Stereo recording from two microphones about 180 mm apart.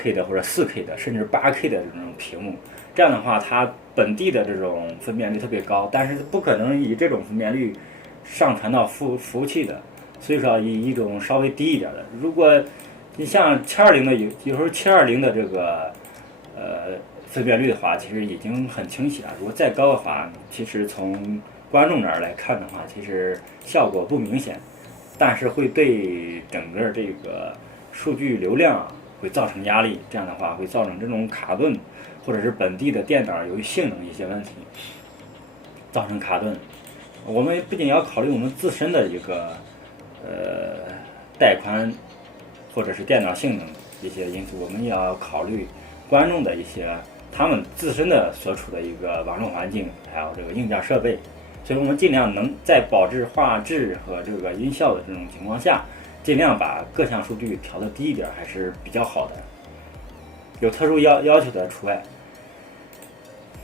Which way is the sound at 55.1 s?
50° right (ahead or behind).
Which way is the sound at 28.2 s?
50° right (ahead or behind).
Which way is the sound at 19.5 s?
50° right (ahead or behind).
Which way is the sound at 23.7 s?
50° right (ahead or behind).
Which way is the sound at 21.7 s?
50° right (ahead or behind).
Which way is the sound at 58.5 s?
50° right (ahead or behind).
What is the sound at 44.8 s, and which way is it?
A man's voice, 50° right (ahead or behind).